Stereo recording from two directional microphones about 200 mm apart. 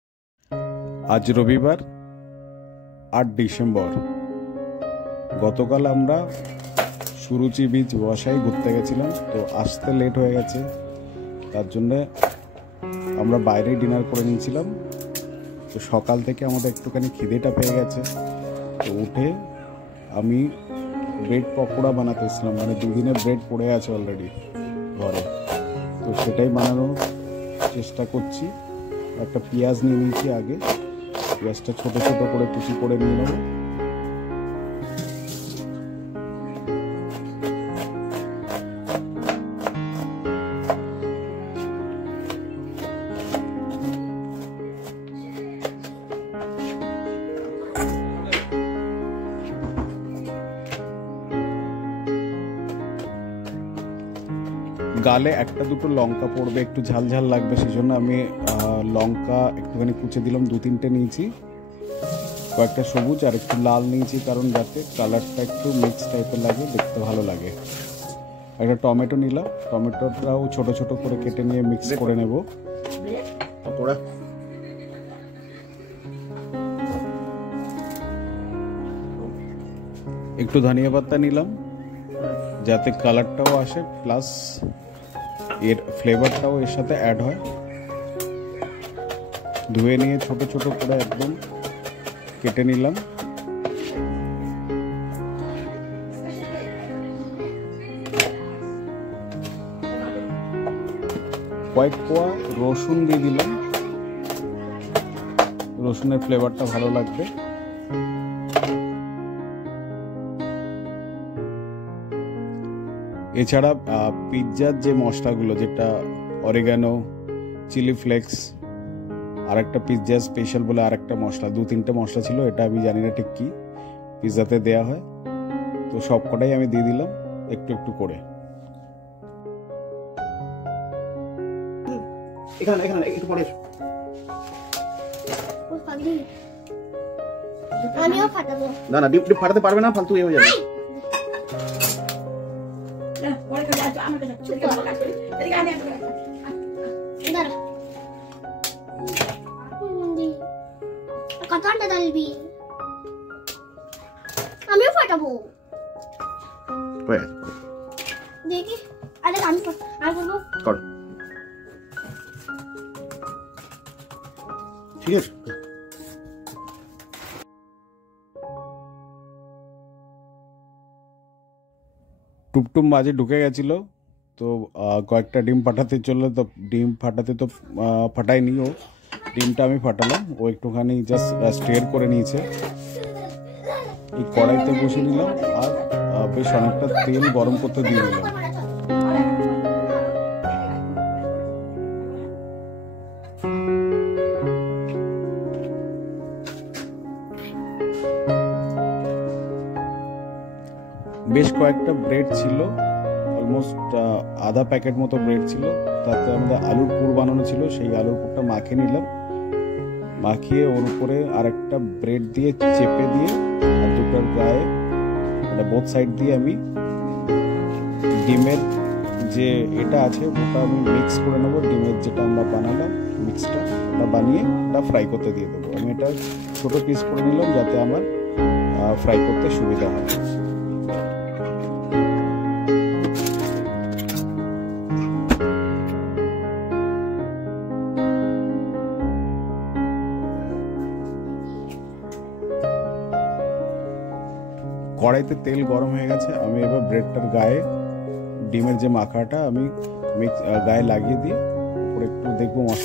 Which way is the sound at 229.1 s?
30° left (ahead or behind).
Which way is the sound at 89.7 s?
40° left (ahead or behind).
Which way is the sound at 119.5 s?
40° left (ahead or behind).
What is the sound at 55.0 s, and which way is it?
Speech, 45° left (ahead or behind).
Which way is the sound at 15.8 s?
45° left (ahead or behind).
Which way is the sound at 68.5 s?
35° left (ahead or behind).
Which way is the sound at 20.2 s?
35° left (ahead or behind).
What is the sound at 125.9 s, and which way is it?
Speech, 35° left (ahead or behind).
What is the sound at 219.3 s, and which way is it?
Speech, 35° left (ahead or behind).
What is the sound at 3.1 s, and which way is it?
Speech, 45° left (ahead or behind).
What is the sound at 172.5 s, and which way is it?
Speech, 40° left (ahead or behind).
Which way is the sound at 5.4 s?
40° left (ahead or behind).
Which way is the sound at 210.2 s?
40° left (ahead or behind).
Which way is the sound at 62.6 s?
35° left (ahead or behind).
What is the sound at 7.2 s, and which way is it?
Speech, 35° left (ahead or behind).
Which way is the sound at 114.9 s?
40° left (ahead or behind).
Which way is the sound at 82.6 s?
45° left (ahead or behind).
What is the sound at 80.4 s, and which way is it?
Speech, 45° left (ahead or behind).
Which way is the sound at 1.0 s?
45° left (ahead or behind).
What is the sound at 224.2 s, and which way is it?
Speech, 35° left (ahead or behind).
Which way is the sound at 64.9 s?
35° left (ahead or behind).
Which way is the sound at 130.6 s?
Centre (ahead or behind).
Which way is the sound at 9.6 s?
40° left (ahead or behind).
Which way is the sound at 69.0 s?
30° left (ahead or behind).